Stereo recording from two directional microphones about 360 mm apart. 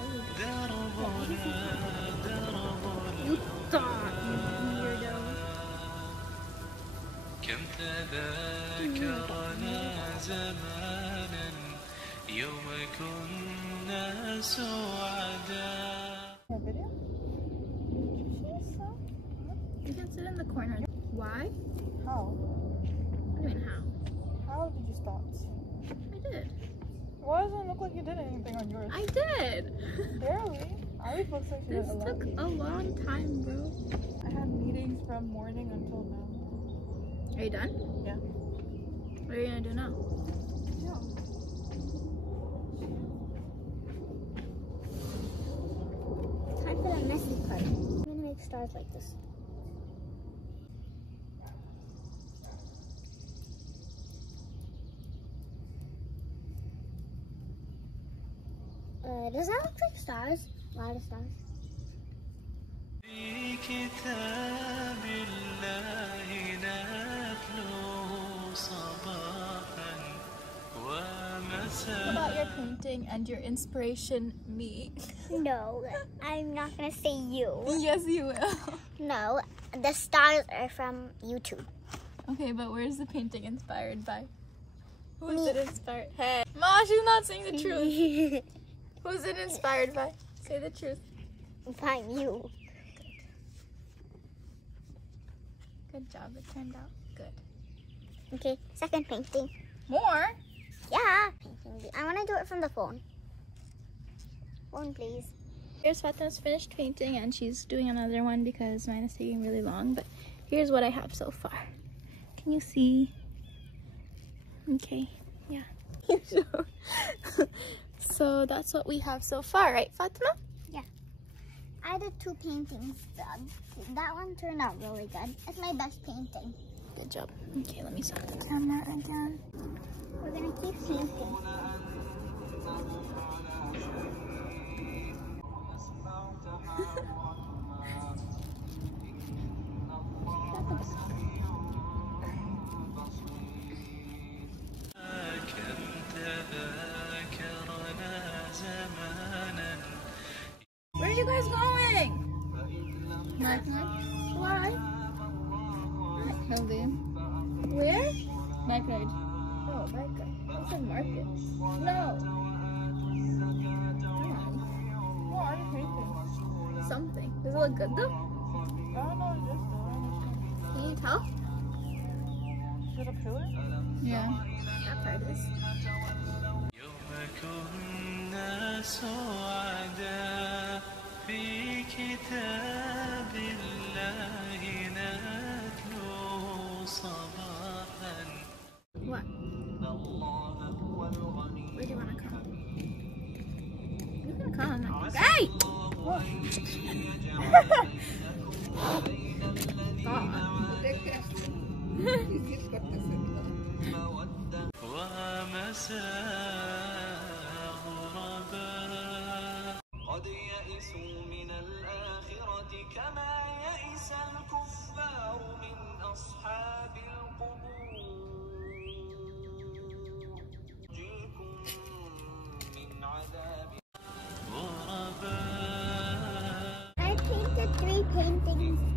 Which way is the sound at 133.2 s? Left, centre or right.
Centre.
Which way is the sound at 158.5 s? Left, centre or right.
Centre.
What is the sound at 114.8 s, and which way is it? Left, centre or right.
Speech, centre.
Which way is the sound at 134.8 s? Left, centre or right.
Centre.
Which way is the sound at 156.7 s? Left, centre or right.
Right.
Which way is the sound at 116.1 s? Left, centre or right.
Centre.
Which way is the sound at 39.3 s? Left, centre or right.
Centre.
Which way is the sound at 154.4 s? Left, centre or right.
Centre.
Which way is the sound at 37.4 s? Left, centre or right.
Centre.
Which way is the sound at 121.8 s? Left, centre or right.
Centre.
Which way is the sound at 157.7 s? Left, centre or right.
Centre.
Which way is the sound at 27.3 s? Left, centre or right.
Centre.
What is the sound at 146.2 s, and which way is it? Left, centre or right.
Mantra, centre.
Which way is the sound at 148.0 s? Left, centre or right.
Centre.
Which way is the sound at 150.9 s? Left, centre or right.
Centre.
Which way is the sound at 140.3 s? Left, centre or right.
Centre.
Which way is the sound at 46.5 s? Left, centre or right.
Centre.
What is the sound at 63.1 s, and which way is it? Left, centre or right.
Music, centre.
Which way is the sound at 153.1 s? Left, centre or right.
Centre.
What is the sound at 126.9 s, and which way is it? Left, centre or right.
Speech, centre.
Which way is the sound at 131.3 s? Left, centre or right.
Centre.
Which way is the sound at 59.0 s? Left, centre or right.
Centre.